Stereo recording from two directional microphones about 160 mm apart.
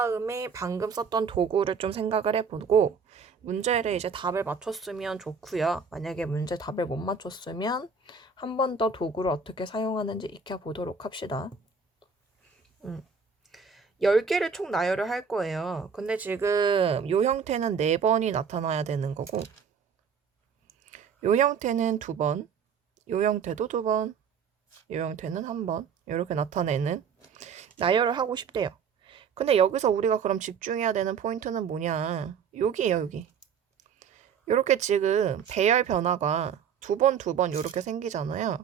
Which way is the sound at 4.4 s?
10° right (ahead or behind).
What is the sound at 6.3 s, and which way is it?
Speech, 25° left (ahead or behind).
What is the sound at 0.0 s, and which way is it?
Speech, 15° right (ahead or behind).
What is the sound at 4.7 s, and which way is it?
Speech, centre (ahead or behind).